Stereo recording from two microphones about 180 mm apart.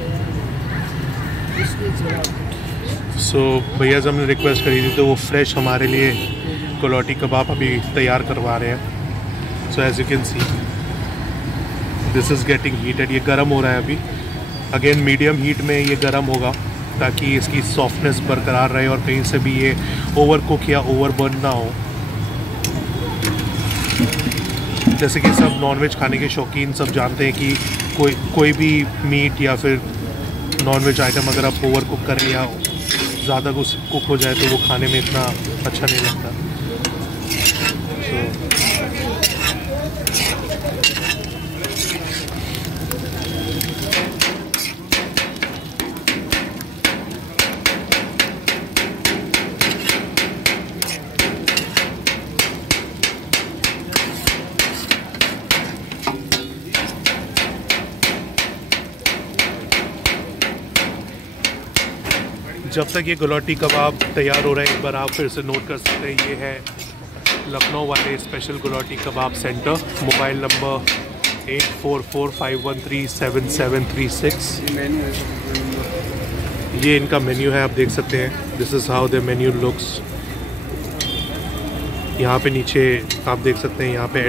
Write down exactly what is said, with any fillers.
सो so, भैया से हमने रिक्वेस्ट करी थी तो वो फ्रेश हमारे लिए कलौटी कबाब अभी तैयार करवा रहे हैं। So as you can see this is getting heated, ये गर्म हो रहा है अभी। अगेन मीडियम हीट में ये गर्म होगा ताकि इसकी सॉफ्टनेस बरकरार रहे और कहीं से भी ये ओवर कुक या ओवर बर्न ना हो। जैसे कि सब नॉनवेज खाने के शौकीन सब जानते हैं कि कोई कोई भी मीट या फिर नॉनवेज आइटम अगर आप ओवर कुक करें या ज़्यादा कुछ कुक हो जाए तो वो खाने में इतना अच्छा नहीं लगता। जब तक ये कलौटी कबाब तैयार हो रहा है एक बार आप फिर से नोट कर सकते हैं, ये है लखनऊ वाले स्पेशल कलौटी कबाब centre. Mobile number eight four four five one three seven seven three six. ये इनका मेन्यू है, आप देख सकते हैं। This is how the menu looks. यहाँ पे नीचे आप देख सकते हैं, यहाँ पे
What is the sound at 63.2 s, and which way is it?
Speech, 5° right (ahead or behind).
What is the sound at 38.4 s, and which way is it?
Cutlery, 60° left (ahead or behind).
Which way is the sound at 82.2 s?
5° left (ahead or behind).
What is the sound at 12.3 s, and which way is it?
Speech, centre (ahead or behind).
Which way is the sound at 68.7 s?
Centre (ahead or behind).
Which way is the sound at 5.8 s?
15° right (ahead or behind).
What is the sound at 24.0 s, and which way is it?
Vehicle, 55° left (ahead or behind).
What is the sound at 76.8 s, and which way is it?
Speech, centre (ahead or behind).